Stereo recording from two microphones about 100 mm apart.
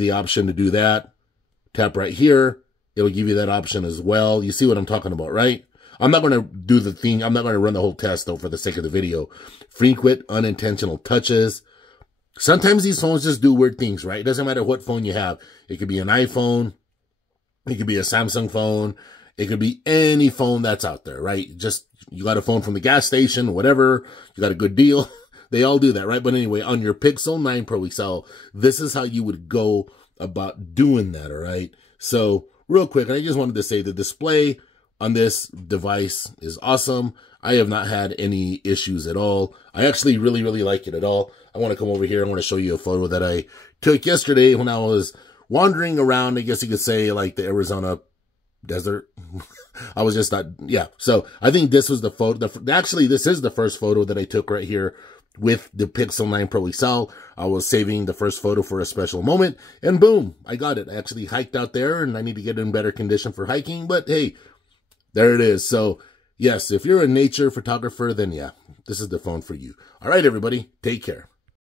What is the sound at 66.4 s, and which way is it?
Speech, 65° left (ahead or behind).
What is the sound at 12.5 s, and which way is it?
Speech, 40° left (ahead or behind).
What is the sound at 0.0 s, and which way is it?
Speech, 60° left (ahead or behind).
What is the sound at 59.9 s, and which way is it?
Speech, 50° left (ahead or behind).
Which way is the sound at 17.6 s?
45° left (ahead or behind).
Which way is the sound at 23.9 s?
55° left (ahead or behind).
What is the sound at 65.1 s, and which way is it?
Speech, 40° left (ahead or behind).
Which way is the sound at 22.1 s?
60° left (ahead or behind).